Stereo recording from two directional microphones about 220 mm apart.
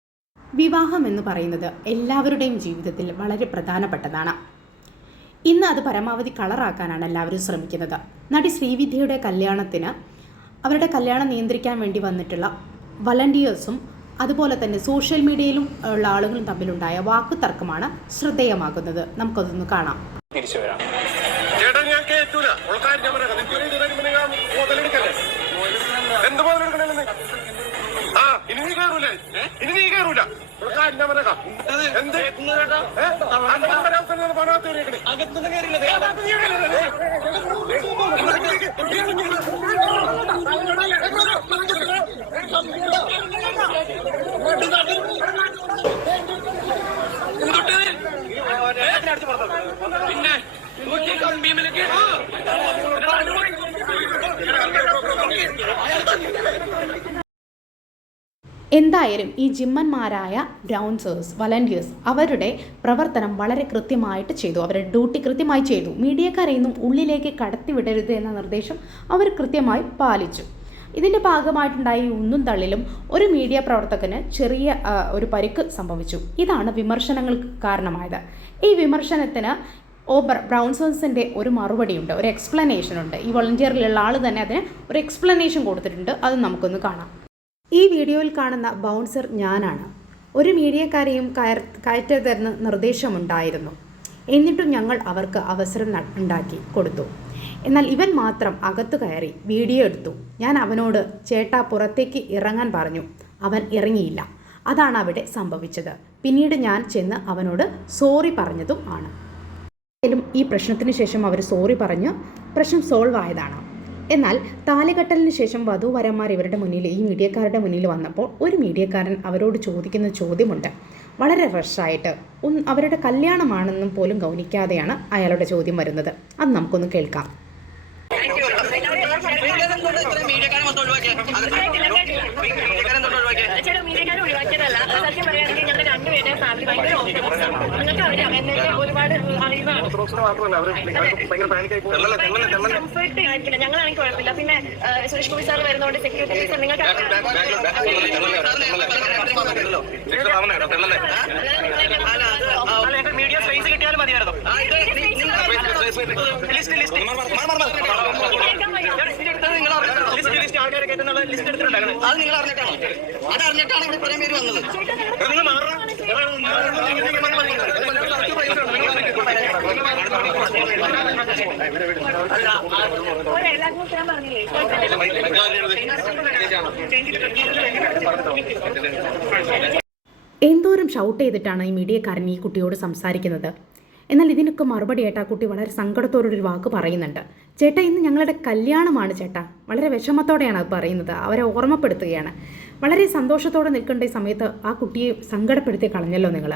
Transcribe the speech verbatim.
വിവാഹം എന്ന് പറയുന്നത് എല്ലാവരുടെയും ജീവിതത്തിൽ വളരെ പ്രധാനപ്പെട്ടതാണ്. ഇന്ന് അത് പരമാവധി കളറാക്കാനാണ് എല്ലാവരും ശ്രമിക്കുന്നത്. നടി ശ്രീവിദ്യയുടെ കല്യാണത്തിന് അവരുടെ കല്യാണം നിയന്ത്രിക്കാൻ വേണ്ടി വന്നിട്ടുള്ള വളണ്ടിയേഴ്സും അതുപോലെ തന്നെ സോഷ്യൽ മീഡിയയിലും ഉള്ള ആളുകളും തമ്മിലുണ്ടായ വാക്കുതർക്കമാണ് ശ്രദ്ധേയമാകുന്നത്. നമുക്കതൊന്ന് കാണാം. പിന്നെ എന്തായാലും ഈ ജിമ്മന്മാരായ ഗ്രൗൺസേഴ്സ് വളണ്ടിയേഴ്സ് അവരുടെ പ്രവർത്തനം വളരെ കൃത്യമായിട്ട് ചെയ്തു. അവരുടെ ഡ്യൂട്ടി കൃത്യമായി ചെയ്തു. മീഡിയക്കാരെയൊന്നും ഉള്ളിലേക്ക് കടത്തിവിടരുത് എന്ന നിർദ്ദേശം അവർ കൃത്യമായി പാലിച്ചു. ഇതിൻ്റെ ഭാഗമായിട്ടുണ്ടായ ഉന്തും തള്ളിലും ഒരു മീഡിയ പ്രവർത്തകന് ചെറിയ ഒരു പരിക്ക് സംഭവിച്ചു. ഇതാണ് വിമർശനങ്ങൾക്ക് കാരണമായത്. ഈ വിമർശനത്തിന് ഓ ബ്രൗൺസേഴ്സിൻ്റെ ഒരു മറുപടിയുണ്ട്, ഒരു എക്സ്പ്ലനേഷൻ ഉണ്ട്. ഈ വോളണ്ടിയറിലുള്ള ആൾ തന്നെ അതിന് ഒരു എക്സ്പ്ലനേഷൻ കൊടുത്തിട്ടുണ്ട്. അത് നമുക്കൊന്ന് കാണാം. ഈ വീഡിയോയിൽ കാണുന്ന ബൗൺസർ ഞാനാണ്. ഒരു മീഡിയക്കാരെയും കയർ കയറ്റരുതെന്ന് നിർദ്ദേശമുണ്ടായിരുന്നു. എന്നിട്ടും ഞങ്ങൾ അവർക്ക് അവസരം ഉണ്ടാക്കി കൊടുത്തു. എന്നാൽ ഇവൻ മാത്രം അകത്തു കയറി വീഡിയോ എടുത്തു. ഞാൻ അവനോട് ചേട്ടാ പുറത്തേക്ക് ഇറങ്ങാൻ പറഞ്ഞു. അവൻ ഇറങ്ങിയില്ല. അതാണ് അവിടെ സംഭവിച്ചത്. പിന്നീട് ഞാൻ ചെന്ന് അവനോട് സോറി പറഞ്ഞതും ആണ്. ഈ പ്രശ്നത്തിന് ശേഷം അവർ സോറി പറഞ്ഞ് പ്രശ്നം സോൾവ് ആയതാണ്. എന്നാൽ താലികെട്ടലിന് ശേഷം വധൂവരന്മാർ ഇവരുടെ മുന്നിൽ ഈ മീഡിയക്കാരുടെ മുന്നിൽ വന്നപ്പോൾ ഒരു മീഡിയക്കാരൻ അവരോട് ചോദിക്കുന്ന ചോദ്യമുണ്ട്. വളരെ റഷായിട്ട് ഒന്ന് അവരുടെ കല്യാണമാണെന്നും പോലും ഗൗനിക്കാതെയാണ് അയാളുടെ ചോദ്യം വരുന്നത്. അത് നമുക്കൊന്ന് കേൾക്കാം. ഞങ്ങളാണെങ്കിൽ കുഴപ്പമില്ല. പിന്നെ സുരേഷ് ഗോപി സാർ വരുന്നതുകൊണ്ട് സെക്യൂരിറ്റി നിങ്ങൾക്ക് മീഡിയ സ്പേസ് കിട്ടിയാലും മതിയായിരുന്നു. ആൾക്കാരെ കേട്ടുന്നുള്ള ലിസ്റ്റ് എടുത്തിട്ടുണ്ടായിരുന്നു. അത് നിങ്ങൾ അറിഞ്ഞിട്ടാണോ? അത് അറിഞ്ഞിട്ടാണ് ഇവിടെ ഇത്രയും പേര് വന്നത്. നിങ്ങൾ മാറാം. എന്തോരം ഷൗട്ട് ചെയ്തിട്ടാണ് ഈ മീഡിയക്കാരൻ ഈ കുട്ടിയോട് സംസാരിക്കുന്നത്. എന്നാൽ ഇതിനൊക്കെ മറുപടിയായിട്ട് ആ കുട്ടി വളരെ സങ്കടത്തോടൊരു വാക്ക് പറയുന്നുണ്ട്. ചേട്ടാ ഇന്ന് ഞങ്ങളുടെ കല്യാണമാണ് ചേട്ടാ. വളരെ വിഷമത്തോടെയാണ് അത് പറയുന്നത്. അവരെ ഓർമ്മപ്പെടുത്തുകയാണ്. വളരെ സന്തോഷത്തോടെ നിൽക്കേണ്ട ഈ സമയത്ത് ആ കുട്ടിയെ സങ്കടപ്പെടുത്തി കളഞ്ഞല്ലോ നിങ്ങൾ.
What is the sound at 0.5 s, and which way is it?
A woman's voice, 10° right (ahead or behind).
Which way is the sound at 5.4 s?
10° right (ahead or behind).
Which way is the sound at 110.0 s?
10° right (ahead or behind).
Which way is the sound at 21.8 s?
45° right (ahead or behind).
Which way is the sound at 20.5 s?
45° right (ahead or behind).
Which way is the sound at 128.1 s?
45° right (ahead or behind).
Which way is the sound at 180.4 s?
5° right (ahead or behind).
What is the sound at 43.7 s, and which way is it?
Gargling, 45° right (ahead or behind).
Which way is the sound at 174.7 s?
45° right (ahead or behind).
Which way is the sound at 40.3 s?
45° right (ahead or behind).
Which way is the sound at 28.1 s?
45° right (ahead or behind).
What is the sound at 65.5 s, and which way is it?
A woman's voice, 5° right (ahead or behind).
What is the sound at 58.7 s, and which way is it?
A woman's voice, centre (ahead or behind).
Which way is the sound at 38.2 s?
45° right (ahead or behind).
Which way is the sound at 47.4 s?
45° right (ahead or behind).